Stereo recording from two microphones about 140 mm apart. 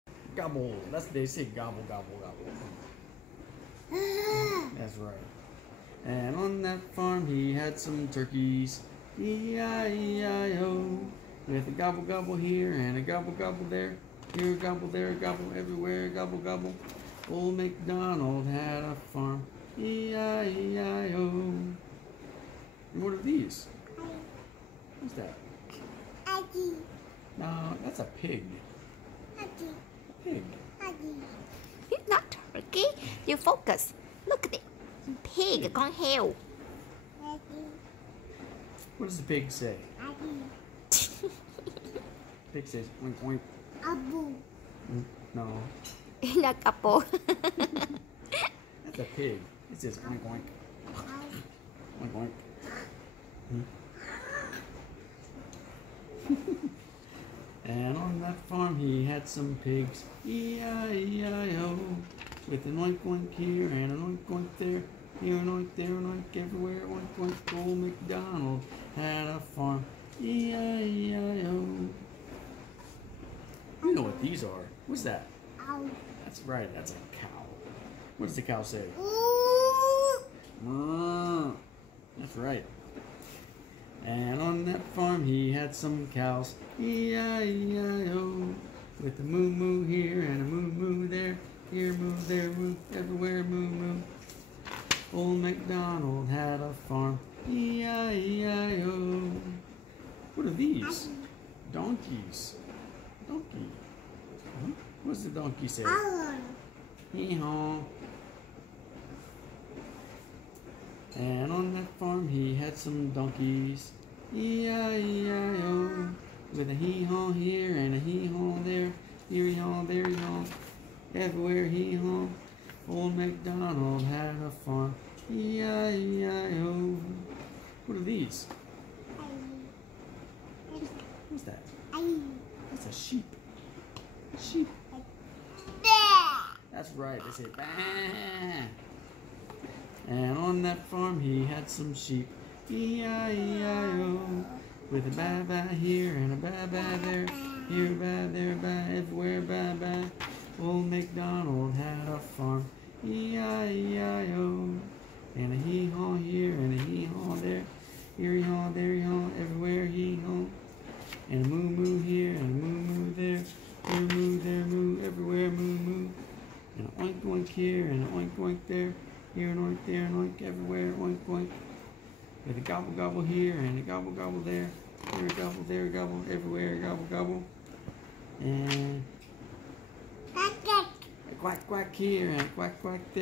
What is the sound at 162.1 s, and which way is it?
Speech, 45° left (ahead or behind).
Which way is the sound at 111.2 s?
35° left (ahead or behind).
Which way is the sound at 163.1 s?
45° left (ahead or behind).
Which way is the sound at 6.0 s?
25° left (ahead or behind).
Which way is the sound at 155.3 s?
35° left (ahead or behind).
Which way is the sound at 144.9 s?
35° left (ahead or behind).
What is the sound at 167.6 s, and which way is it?
Speech, 50° left (ahead or behind).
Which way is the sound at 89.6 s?
30° left (ahead or behind).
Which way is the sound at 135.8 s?
5° left (ahead or behind).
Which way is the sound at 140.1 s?
30° left (ahead or behind).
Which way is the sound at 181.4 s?
40° left (ahead or behind).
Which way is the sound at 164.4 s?
45° left (ahead or behind).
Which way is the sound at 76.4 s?
35° left (ahead or behind).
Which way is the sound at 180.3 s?
10° left (ahead or behind).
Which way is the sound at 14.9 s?
25° left (ahead or behind).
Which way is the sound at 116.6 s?
40° left (ahead or behind).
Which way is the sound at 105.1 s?
35° left (ahead or behind).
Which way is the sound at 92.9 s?
35° left (ahead or behind).